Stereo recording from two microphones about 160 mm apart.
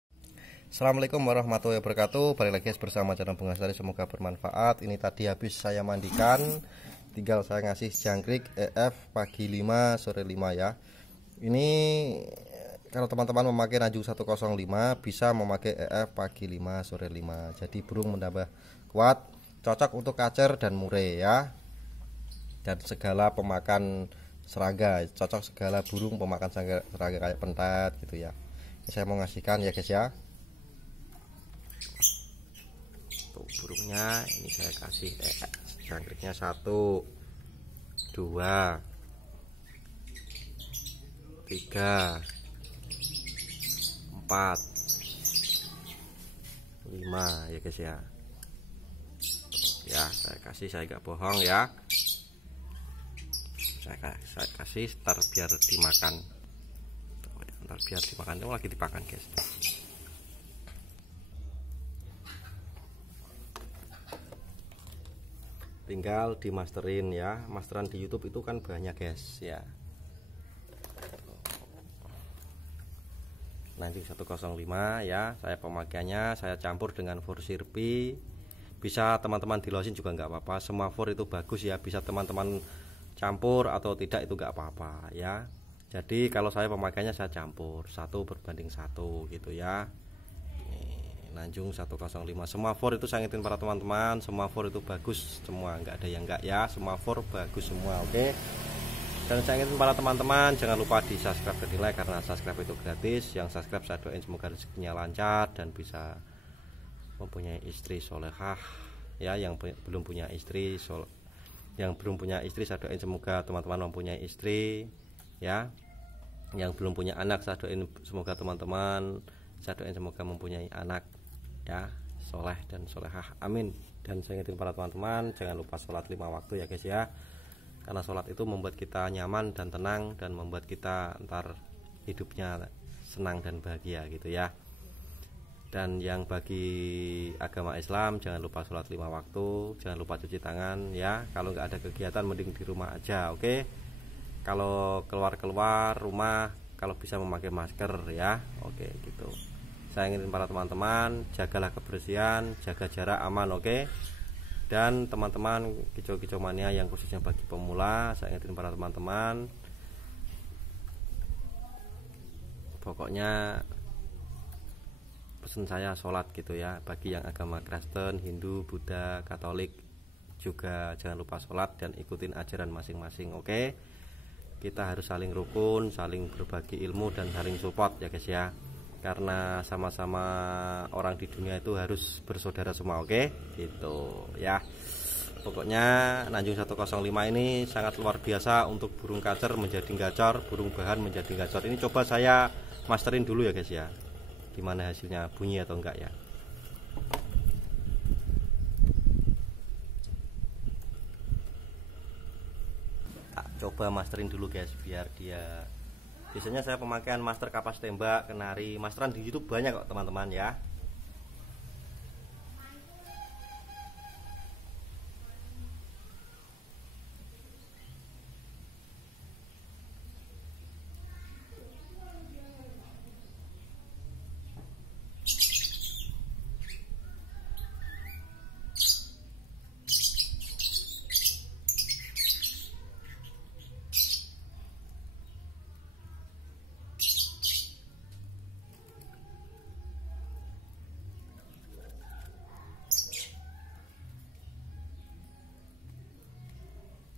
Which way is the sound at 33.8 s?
Centre (ahead or behind).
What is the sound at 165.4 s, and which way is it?
Speech, 10° right (ahead or behind).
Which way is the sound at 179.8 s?
10° right (ahead or behind).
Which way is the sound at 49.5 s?
5° right (ahead or behind).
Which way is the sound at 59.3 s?
15° right (ahead or behind).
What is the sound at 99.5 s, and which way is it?
Speech, 15° right (ahead or behind).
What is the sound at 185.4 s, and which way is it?
Speech, centre (ahead or behind).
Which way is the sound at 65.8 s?
5° right (ahead or behind).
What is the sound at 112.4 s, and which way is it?
Speech, 10° right (ahead or behind).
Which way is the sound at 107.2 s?
5° right (ahead or behind).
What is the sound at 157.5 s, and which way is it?
Speech, 15° right (ahead or behind).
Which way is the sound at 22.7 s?
Centre (ahead or behind).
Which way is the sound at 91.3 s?
Centre (ahead or behind).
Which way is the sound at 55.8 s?
20° left (ahead or behind).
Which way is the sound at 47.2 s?
10° right (ahead or behind).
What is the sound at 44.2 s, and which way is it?
Speech, 5° right (ahead or behind).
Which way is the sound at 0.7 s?
5° right (ahead or behind).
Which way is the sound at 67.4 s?
10° right (ahead or behind).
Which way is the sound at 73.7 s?
20° left (ahead or behind).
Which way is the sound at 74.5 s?
10° right (ahead or behind).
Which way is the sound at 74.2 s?
Centre (ahead or behind).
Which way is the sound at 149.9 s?
10° right (ahead or behind).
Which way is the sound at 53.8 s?
20° left (ahead or behind).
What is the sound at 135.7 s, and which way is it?
Speech, 10° right (ahead or behind).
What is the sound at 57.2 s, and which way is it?
Speech, 10° left (ahead or behind).